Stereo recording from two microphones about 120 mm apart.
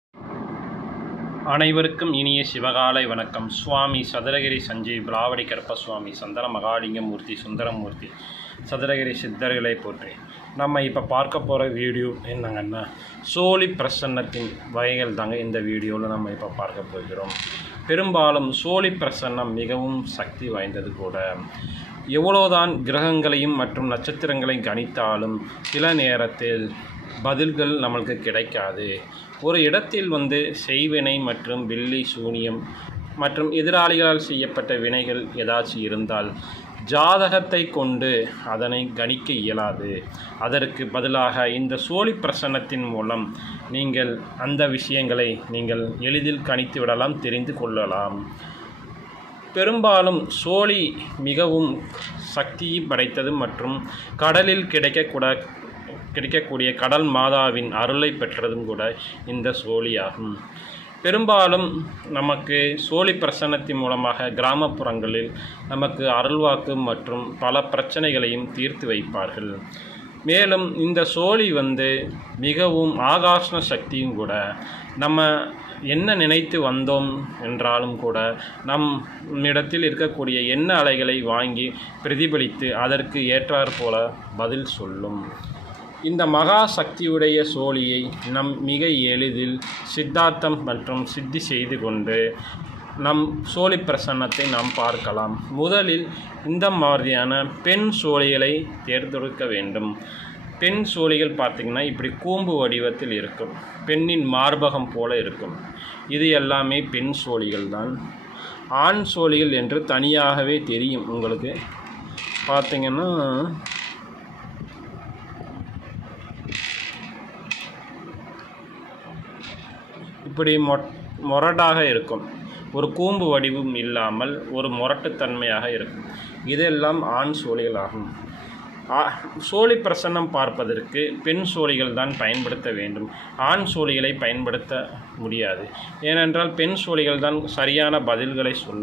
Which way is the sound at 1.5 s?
5° left (ahead or behind).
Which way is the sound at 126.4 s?
30° left (ahead or behind).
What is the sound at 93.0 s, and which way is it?
Speech, 30° left (ahead or behind).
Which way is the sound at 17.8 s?
15° left (ahead or behind).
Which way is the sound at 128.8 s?
25° left (ahead or behind).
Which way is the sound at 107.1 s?
30° left (ahead or behind).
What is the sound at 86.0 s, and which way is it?
Speech, 35° left (ahead or behind).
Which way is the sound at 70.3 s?
20° left (ahead or behind).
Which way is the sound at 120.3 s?
30° left (ahead or behind).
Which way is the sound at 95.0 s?
35° left (ahead or behind).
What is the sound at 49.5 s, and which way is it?
A man's voice, 25° left (ahead or behind).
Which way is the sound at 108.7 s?
30° left (ahead or behind).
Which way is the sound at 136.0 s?
5° left (ahead or behind).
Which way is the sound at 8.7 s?
15° left (ahead or behind).